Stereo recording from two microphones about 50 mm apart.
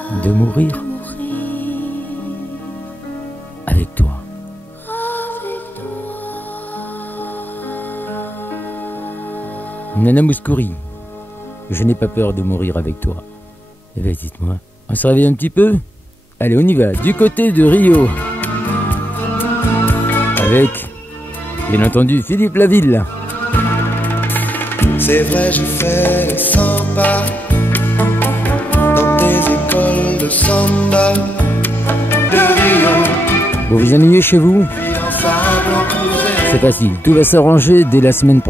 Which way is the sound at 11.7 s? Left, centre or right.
Left.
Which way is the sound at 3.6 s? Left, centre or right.
Left.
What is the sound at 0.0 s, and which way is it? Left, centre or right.
Music, left.